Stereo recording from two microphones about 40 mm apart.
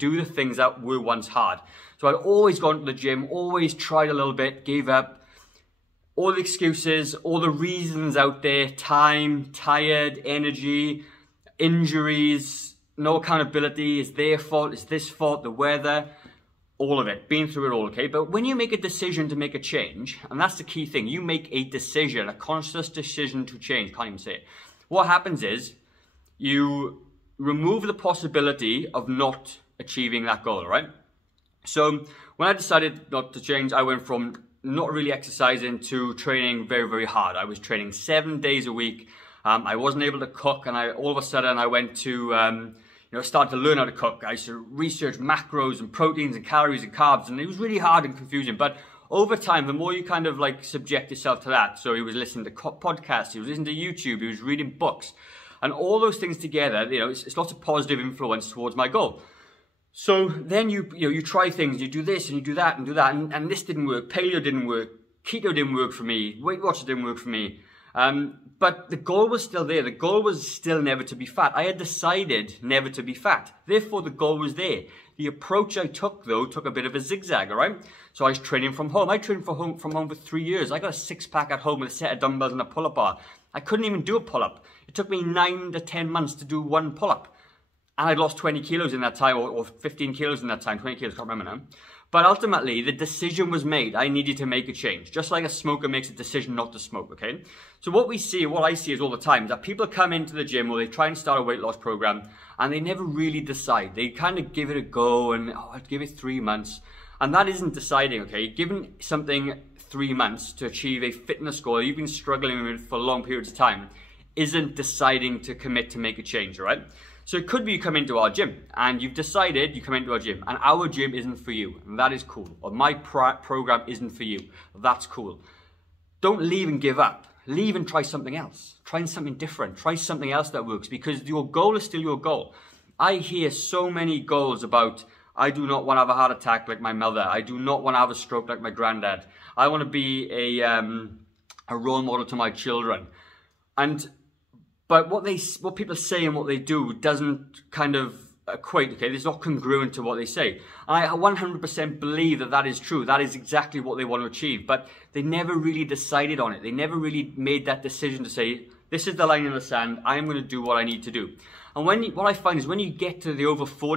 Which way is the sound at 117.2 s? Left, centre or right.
Right.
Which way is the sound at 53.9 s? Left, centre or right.
Right.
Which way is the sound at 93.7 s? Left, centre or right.
Right.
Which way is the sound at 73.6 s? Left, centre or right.
Right.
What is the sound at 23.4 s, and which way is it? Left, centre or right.
Speech, right.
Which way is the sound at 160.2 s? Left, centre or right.
Right.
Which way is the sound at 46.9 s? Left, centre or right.
Right.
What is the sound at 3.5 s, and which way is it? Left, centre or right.
Speech, right.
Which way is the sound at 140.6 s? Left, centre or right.
Right.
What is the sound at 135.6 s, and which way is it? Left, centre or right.
A man's voice, right.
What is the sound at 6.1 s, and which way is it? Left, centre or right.
Speech, right.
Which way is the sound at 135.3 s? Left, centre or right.
Centre.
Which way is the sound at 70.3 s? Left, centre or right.
Right.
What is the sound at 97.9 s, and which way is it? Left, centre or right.
Speech, right.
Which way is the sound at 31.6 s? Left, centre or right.
Centre.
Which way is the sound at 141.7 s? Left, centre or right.
Right.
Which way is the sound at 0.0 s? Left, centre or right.
Right.